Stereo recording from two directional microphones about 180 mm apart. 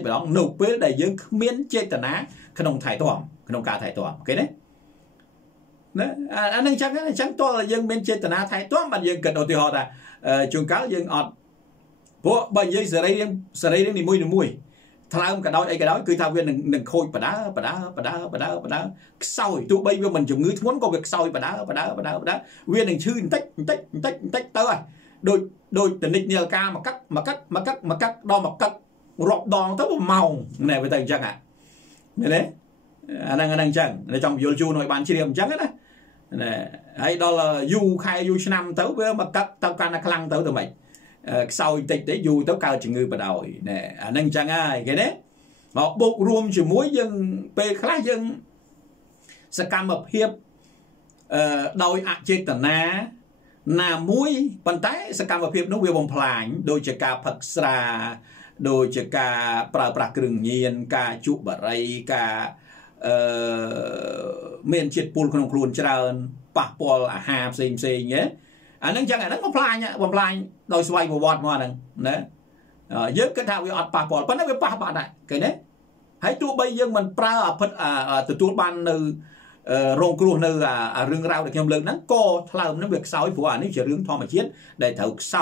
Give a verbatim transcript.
đó nộp với đại dương miễn chế tận á khả năng thải toàn khả năng cả thải toàn cái đấy anh đang chắc chắc to là dương miễn chế tận á thải toàn bạn dương cần đầu tiên họ là chuồng cá dương ọt của bây giờ giờ đây giờ đây đến mùi mùi thằng ông cả đó ấy cái đó cứ thao viên đừng đừng khôi bà đá bà đá bà đá bà đá bà đá sau tụ bây giờ mình chụp ngư muốn có việc sau bà đá bà đá bà đá bà đá viên đừng chư tách tách tách tách tới rồi đôi đôi tình địch nhờ ca mà cắt mà cắt mà cắt mà cắt đo mà cắt rọt đòn tới màu này với tay chẳng ạ đấy anh đang đang chẳng để trong vô chu nội bán chi điểm trắng đấy này ấy đó là du khai du năm tới với mà cắt tao can là khăng tới từ mày sau tịch đấy du tới cao chừng ngư bắt đầu nè anh đang chẳng ai cái đấy họ bộ rùm chỉ muối dân pe khá dân sẽ cam hợp hiệp đôi ạ chết tận ná là muối bàn tay sẽ cam hợp hiệp nó về vòng phản đôi chỉ cả Phật xa đôi chỉ cả pra pra cường nhiên cả trụ bà rây cả miền triệt pul không khuôn trơn pa pol à hà xinh xinh nhé anh đang chẳng anh đang vòng phản nhá vòng phản đôi xoay một bọt mà đằng đấy dưới cái thao về ọt pa pol vẫn nó về pa bạn này cái đấy hãy tụ bây giờ mình pra ở phật à từ tụ ban từ rong kêu nơi à rừng rau được nhom lớn nắng co làm nó việc sáu của anh ấy chỉ rừng thò mà chết để thử sau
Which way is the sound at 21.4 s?
15° left (ahead or behind).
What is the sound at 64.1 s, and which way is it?
Speech, 15° left (ahead or behind).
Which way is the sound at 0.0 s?
15° left (ahead or behind).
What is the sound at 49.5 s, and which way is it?
Speech, 15° left (ahead or behind).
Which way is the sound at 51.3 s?
15° left (ahead or behind).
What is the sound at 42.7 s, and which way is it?
Speech, 15° left (ahead or behind).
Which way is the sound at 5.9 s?
15° left (ahead or behind).